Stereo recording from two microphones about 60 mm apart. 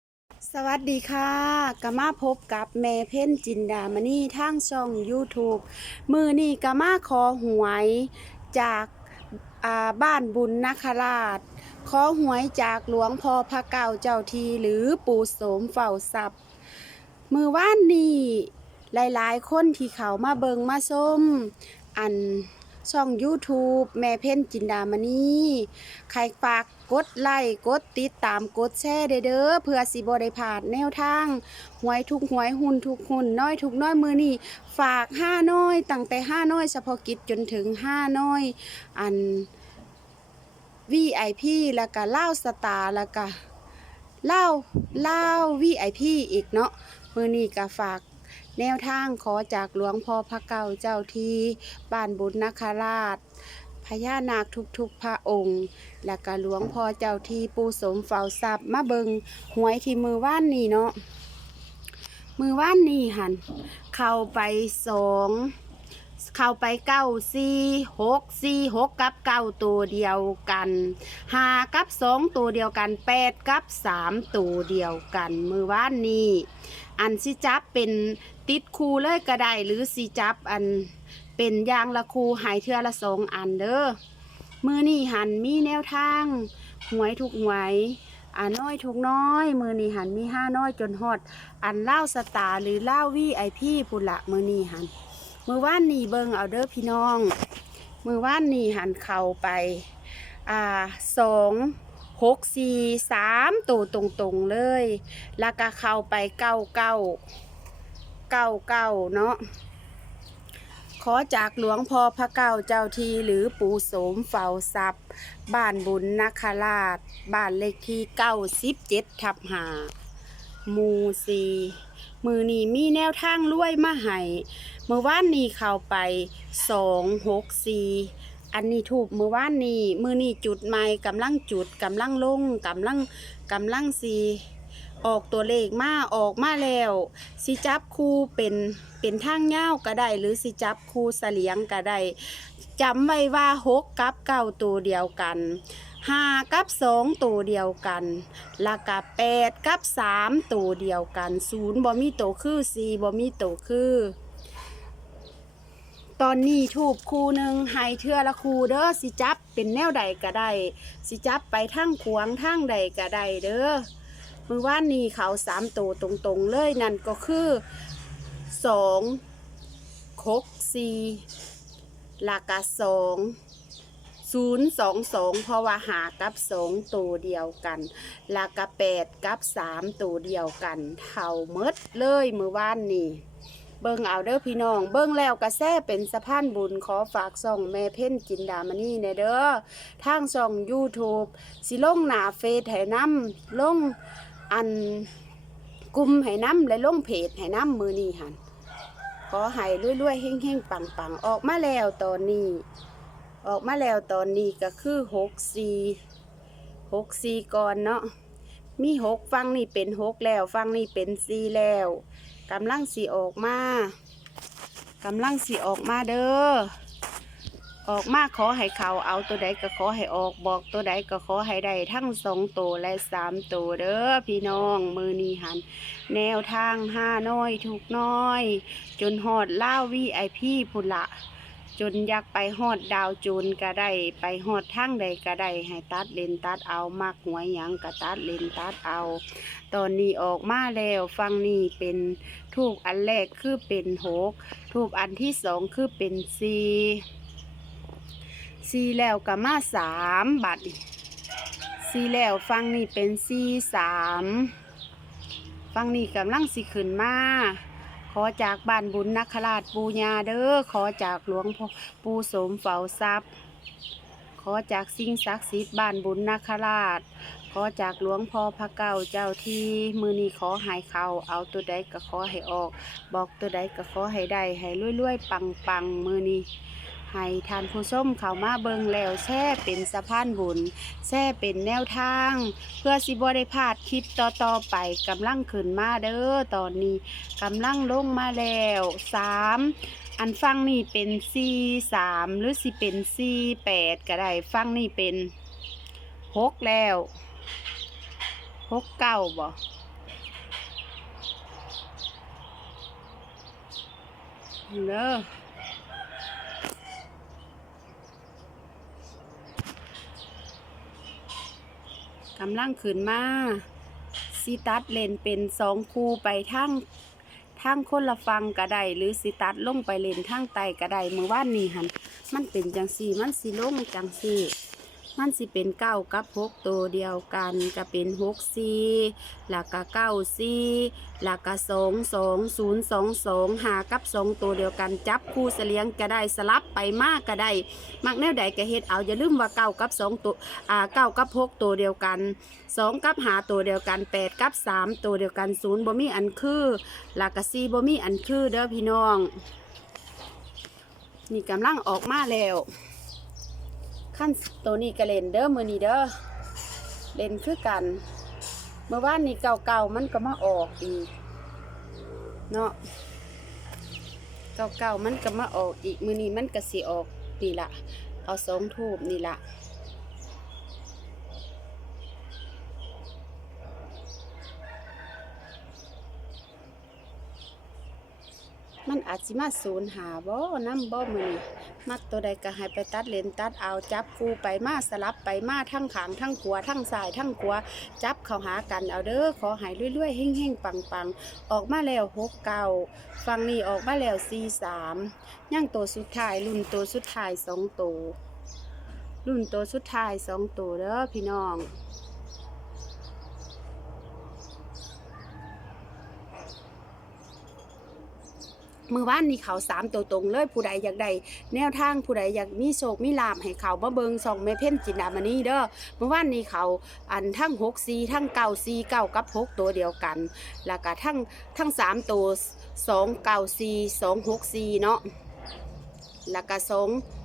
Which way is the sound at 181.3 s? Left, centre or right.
Centre.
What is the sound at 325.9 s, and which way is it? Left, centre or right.
Speech, left.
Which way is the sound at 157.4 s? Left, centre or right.
Left.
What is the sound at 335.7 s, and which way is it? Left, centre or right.
A woman's voice, left.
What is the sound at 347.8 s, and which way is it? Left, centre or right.
Speech, left.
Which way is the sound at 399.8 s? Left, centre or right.
Centre.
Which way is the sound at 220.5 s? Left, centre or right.
Left.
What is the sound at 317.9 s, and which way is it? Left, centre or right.
A woman's voice, left.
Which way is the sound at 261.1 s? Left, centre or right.
Centre.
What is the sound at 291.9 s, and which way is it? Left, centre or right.
A woman's voice, centre.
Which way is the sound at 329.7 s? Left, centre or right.
Left.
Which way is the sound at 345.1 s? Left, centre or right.
Left.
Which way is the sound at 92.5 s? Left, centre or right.
Left.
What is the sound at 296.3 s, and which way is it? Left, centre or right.
Speech, left.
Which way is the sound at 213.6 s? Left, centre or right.
Centre.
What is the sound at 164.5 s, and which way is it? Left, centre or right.
A woman's voice, centre.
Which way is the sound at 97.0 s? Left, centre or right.
Left.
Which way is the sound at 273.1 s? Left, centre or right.
Left.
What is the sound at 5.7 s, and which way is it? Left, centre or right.
A woman's voice, centre.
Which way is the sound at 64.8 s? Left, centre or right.
Centre.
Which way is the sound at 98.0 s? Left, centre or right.
Centre.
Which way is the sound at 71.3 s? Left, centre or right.
Centre.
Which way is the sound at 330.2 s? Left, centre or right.
Left.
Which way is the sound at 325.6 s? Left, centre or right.
Left.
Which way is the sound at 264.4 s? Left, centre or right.
Centre.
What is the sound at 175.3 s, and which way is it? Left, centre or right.
Speech, centre.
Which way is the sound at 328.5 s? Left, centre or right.
Left.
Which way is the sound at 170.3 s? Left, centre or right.
Centre.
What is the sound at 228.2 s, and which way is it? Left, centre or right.
Speech, left.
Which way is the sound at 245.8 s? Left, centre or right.
Left.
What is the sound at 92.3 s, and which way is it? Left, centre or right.
Speech, centre.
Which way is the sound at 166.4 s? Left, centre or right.
Centre.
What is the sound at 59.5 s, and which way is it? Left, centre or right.
Speech, centre.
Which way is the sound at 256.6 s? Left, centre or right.
Left.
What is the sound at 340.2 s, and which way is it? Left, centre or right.
Speech, left.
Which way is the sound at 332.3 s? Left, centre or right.
Left.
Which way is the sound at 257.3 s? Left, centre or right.
Centre.